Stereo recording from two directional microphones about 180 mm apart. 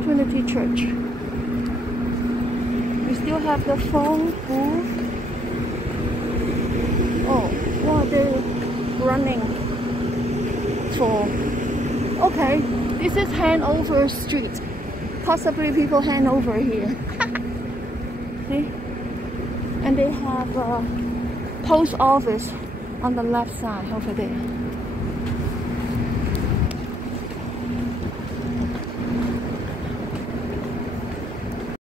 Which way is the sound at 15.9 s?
20° right (ahead or behind).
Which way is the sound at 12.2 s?
15° right (ahead or behind).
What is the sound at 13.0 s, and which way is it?
Speech, 5° right (ahead or behind).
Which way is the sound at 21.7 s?
10° right (ahead or behind).